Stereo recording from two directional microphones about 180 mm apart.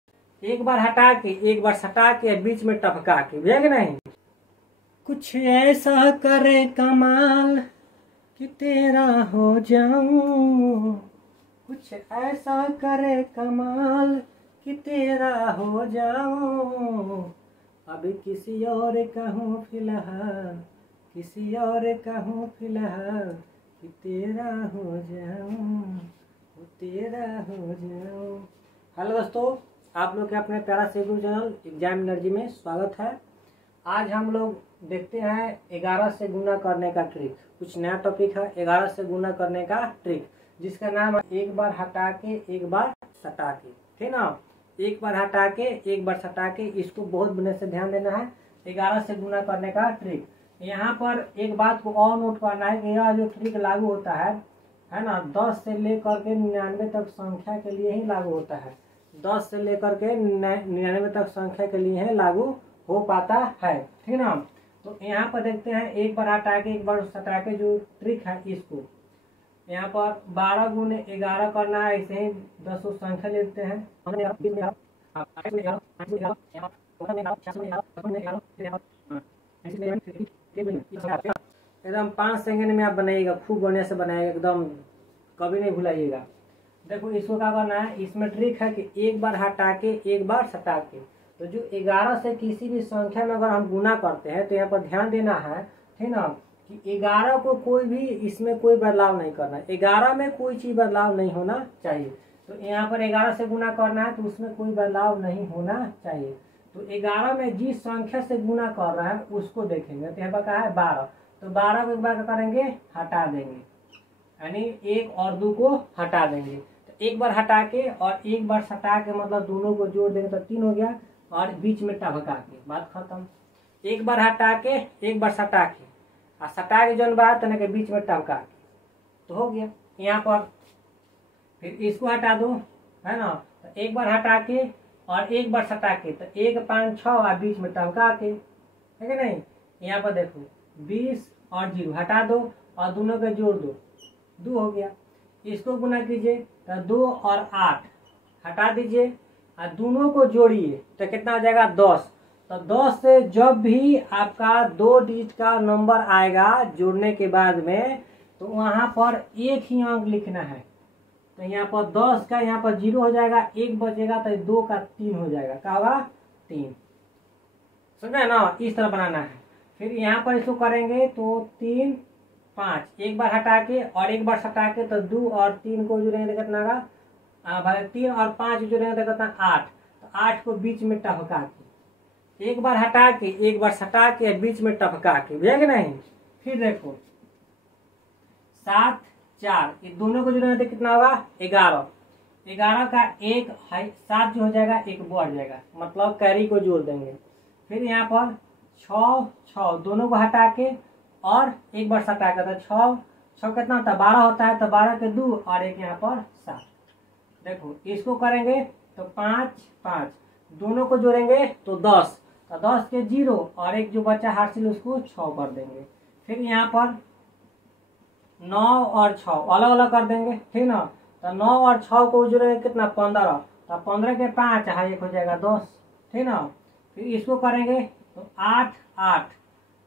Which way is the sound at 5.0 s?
40° left (ahead or behind).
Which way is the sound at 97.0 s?
Centre (ahead or behind).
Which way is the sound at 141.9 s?
Centre (ahead or behind).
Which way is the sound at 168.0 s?
Centre (ahead or behind).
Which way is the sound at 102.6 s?
Centre (ahead or behind).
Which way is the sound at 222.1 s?
15° left (ahead or behind).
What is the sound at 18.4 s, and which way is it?
Speech, 15° left (ahead or behind).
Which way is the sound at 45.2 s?
Centre (ahead or behind).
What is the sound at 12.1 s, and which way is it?
Speech, centre (ahead or behind).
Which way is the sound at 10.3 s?
35° left (ahead or behind).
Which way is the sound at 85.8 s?
Centre (ahead or behind).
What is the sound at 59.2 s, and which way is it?
Speech, 15° left (ahead or behind).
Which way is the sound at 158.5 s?
Centre (ahead or behind).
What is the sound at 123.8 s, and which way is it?
Speech, 15° left (ahead or behind).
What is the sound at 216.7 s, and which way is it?
Speech, 15° left (ahead or behind).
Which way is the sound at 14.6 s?
Centre (ahead or behind).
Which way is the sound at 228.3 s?
15° left (ahead or behind).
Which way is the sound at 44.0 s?
15° left (ahead or behind).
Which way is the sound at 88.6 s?
15° left (ahead or behind).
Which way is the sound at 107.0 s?
Centre (ahead or behind).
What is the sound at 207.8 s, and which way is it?
Speech, 15° left (ahead or behind).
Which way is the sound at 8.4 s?
70° left (ahead or behind).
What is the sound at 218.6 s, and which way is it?
Speech, 15° left (ahead or behind).